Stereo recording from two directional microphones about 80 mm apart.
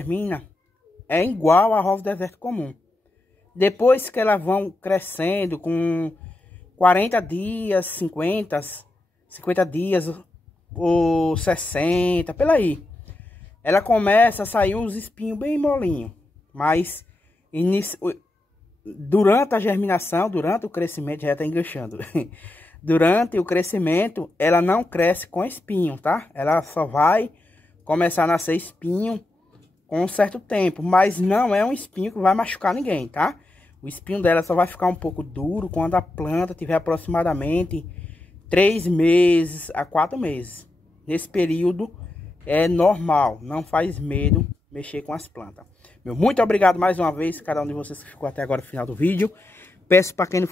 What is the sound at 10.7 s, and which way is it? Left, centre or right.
Speech, centre.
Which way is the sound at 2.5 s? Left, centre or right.
Centre.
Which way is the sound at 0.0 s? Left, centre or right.
Left.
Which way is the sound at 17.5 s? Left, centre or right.
Left.